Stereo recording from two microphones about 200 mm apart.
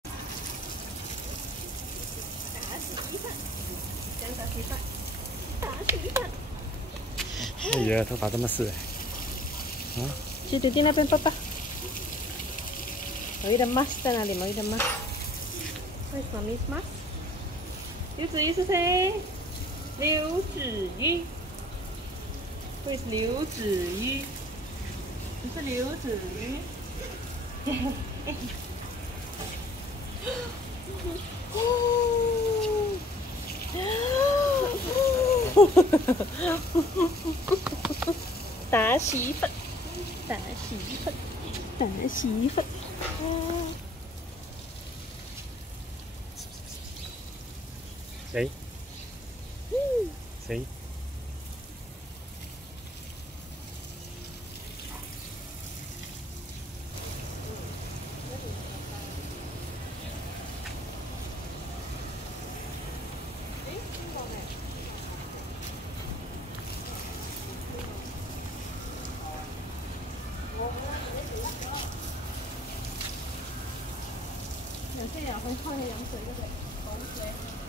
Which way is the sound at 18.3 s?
15° right (ahead or behind).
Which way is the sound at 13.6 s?
10° left (ahead or behind).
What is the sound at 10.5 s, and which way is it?
Speech, 25° left (ahead or behind).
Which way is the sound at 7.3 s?
Centre (ahead or behind).